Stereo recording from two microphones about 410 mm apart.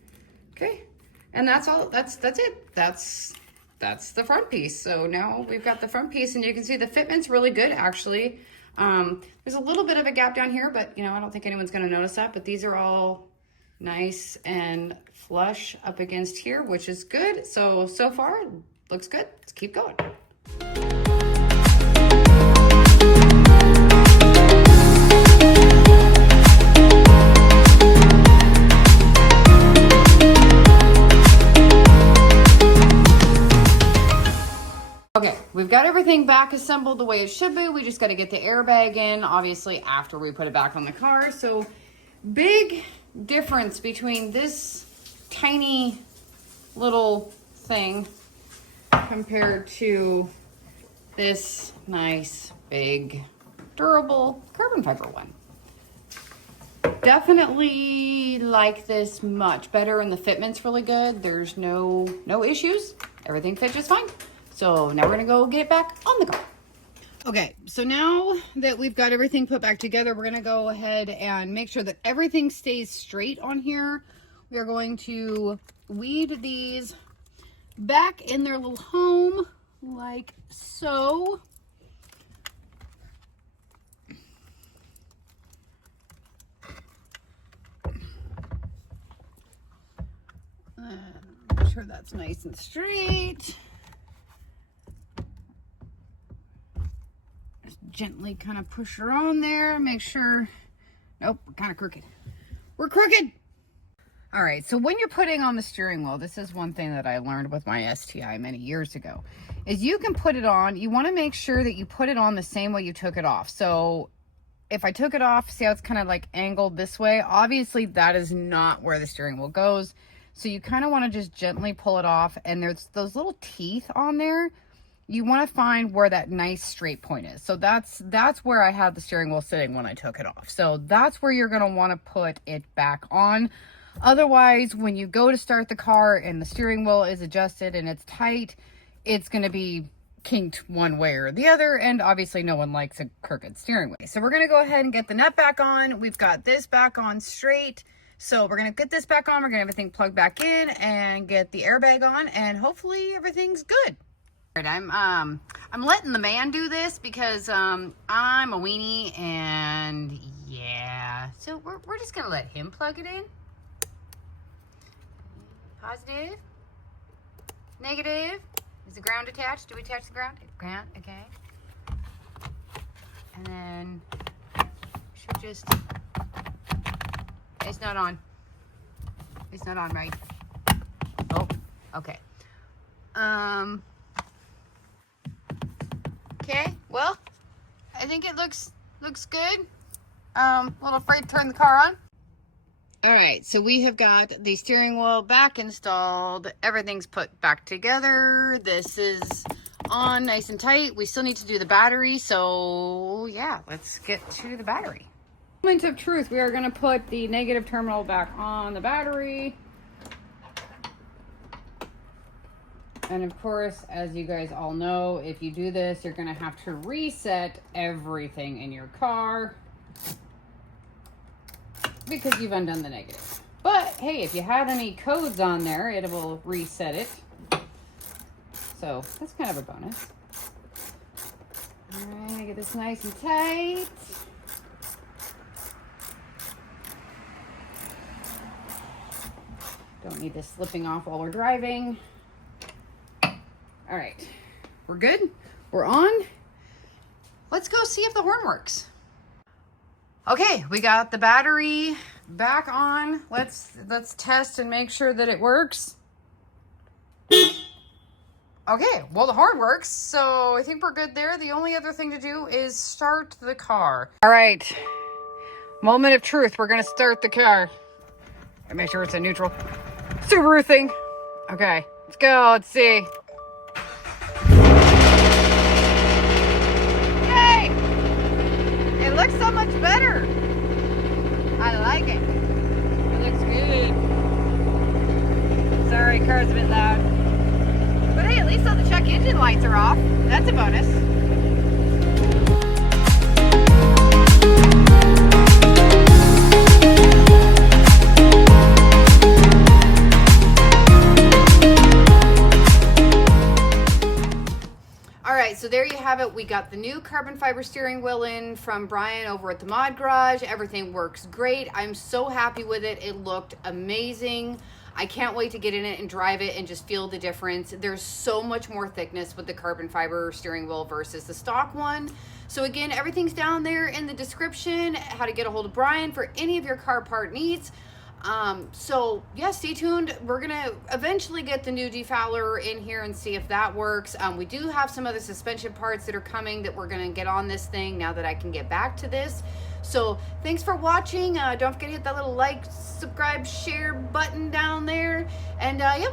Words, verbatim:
Okay, and that's all, that's, that's it. That's, that's the front piece. So now we've got the front piece, and you can see the fitment's really good, actually. Um, there's a little bit of a gap down here, but you know, I don't think anyone's gonna notice that, but these are all nice and flush up against here, which is good. So, so far, looks good. Let's keep going. Okay, we've got everything back assembled the way it should be. We just got to get the airbag in, obviously, after we put it back on the car. So, big difference between this tiny little thing compared to this nice, big, durable carbon fiber one. Definitely like this much better, and the fitment's really good. There's no, no issues. Everything fits just fine. So now we're gonna go get it back on the car. Okay, so now that we've got everything put back together, we're gonna go ahead and make sure that everything stays straight on here. We are going to weed these back in their little home, like so. And make sure that's nice and straight. Gently kind of push her on there, make sure, nope, we're kind of crooked. We're crooked. All right, so when you're putting on the steering wheel, this is one thing that I learned with my S T I many years ago, is you can put it on, you want to make sure that you put it on the same way you took it off. So if I took it off, see how it's kind of like angled this way? Obviously that is not where the steering wheel goes. So you kind of want to just gently pull it off, and there's those little teeth on there. You want to find where that nice straight point is. So that's that's where I had the steering wheel sitting when I took it off. So that's where you're going to want to put it back on. Otherwise, when you go to start the car and the steering wheel is adjusted and it's tight, it's going to be kinked one way or the other. And obviously no one likes a crooked steering wheel. So we're going to go ahead and get the nut back on. We've got this back on straight. So we're going to get this back on. We're going to have everything plugged back in and get the airbag on, and hopefully everything's good. All right, I'm um I'm letting the man do this because um I'm a weenie, and yeah, so we're, we're just gonna let him plug it in. Positive, negative. Is the ground attached? Do we attach the ground? Ground, okay. And then should just, it's not on. It's not on, right? Oh, okay. Um. Okay, well, I think it looks looks good. Um, a little afraid to turn the car on. All right, so we have got the steering wheel back installed. Everything's put back together. This is on nice and tight. We still need to do the battery, so yeah, let's get to the battery. Moment of truth, we are going to put the negative terminal back on the battery. And of course, as you guys all know, if you do this, you're going to have to reset everything in your car because you've undone the negative. But hey, if you had any codes on there, it will reset it. So that's kind of a bonus. All right, get this nice and tight. Don't need this slipping off while we're driving. All right, we're good. We're on. Let's go see if the horn works. Okay, we got the battery back on. Let's let's test and make sure that it works. Okay, well, the horn works, so I think we're good there. The only other thing to do is start the car. All right, moment of truth. We're gonna start the car. And make sure it's a neutral Subaru thing. Okay, let's go. Let's see. Yay! It looks so much better. I like it. It looks good. Sorry, car's a bit loud. But hey, at least all the check engine lights are off. That's a bonus. So there you have it. We got the new carbon fiber steering wheel in from Brian over at the Mod Garage. Everything works great. I'm so happy with it. It looked amazing. I can't wait to get in it and drive it and just feel the difference. There's so much more thickness with the carbon fiber steering wheel versus the stock one. So again, everything's down there in the description, how to get a hold of Brian for any of your car part needs. Um, so yeah, stay tuned. We're gonna eventually get the new defouler in here and see if that works. Um, we do have some other suspension parts that are coming that we're gonna get on this thing now that I can get back to this. So thanks for watching. Uh, don't forget to hit that little like, subscribe, share button down there. And uh, yeah.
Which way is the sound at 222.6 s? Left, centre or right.
Centre.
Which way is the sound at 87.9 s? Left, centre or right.
Centre.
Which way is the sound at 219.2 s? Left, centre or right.
Centre.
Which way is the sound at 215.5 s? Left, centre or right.
Centre.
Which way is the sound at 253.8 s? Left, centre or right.
Centre.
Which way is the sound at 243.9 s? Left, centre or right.
Centre.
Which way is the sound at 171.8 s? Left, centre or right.
Centre.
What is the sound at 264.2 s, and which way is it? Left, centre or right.
Speech, centre.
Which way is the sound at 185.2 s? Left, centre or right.
Centre.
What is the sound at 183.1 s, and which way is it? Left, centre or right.
Speech, centre.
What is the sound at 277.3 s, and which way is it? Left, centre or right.
Vehicle, centre.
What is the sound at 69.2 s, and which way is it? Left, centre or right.
Speech, centre.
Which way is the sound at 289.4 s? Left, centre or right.
Centre.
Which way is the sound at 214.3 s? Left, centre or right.
Centre.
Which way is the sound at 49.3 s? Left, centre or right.
Centre.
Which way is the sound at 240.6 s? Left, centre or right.
Centre.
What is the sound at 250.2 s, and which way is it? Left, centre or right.
Speech, centre.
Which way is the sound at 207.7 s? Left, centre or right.
Centre.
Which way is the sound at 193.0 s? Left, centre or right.
Left.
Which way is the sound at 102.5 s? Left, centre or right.
Centre.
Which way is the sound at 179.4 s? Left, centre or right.
Centre.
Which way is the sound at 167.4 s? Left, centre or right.
Centre.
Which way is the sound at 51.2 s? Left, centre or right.
Centre.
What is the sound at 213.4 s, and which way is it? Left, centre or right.
Speech, centre.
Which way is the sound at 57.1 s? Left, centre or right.
Centre.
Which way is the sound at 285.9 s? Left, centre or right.
Centre.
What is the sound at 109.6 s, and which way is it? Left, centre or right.
Speech, left.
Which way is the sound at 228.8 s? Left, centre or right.
Centre.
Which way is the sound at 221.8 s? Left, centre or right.
Centre.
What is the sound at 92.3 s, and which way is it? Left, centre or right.
A woman's voice, centre.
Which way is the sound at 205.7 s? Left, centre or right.
Left.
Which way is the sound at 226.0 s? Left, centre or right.
Centre.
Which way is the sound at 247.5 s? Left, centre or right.
Centre.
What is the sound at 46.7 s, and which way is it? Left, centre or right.
A woman's voice, centre.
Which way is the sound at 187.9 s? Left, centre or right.
Centre.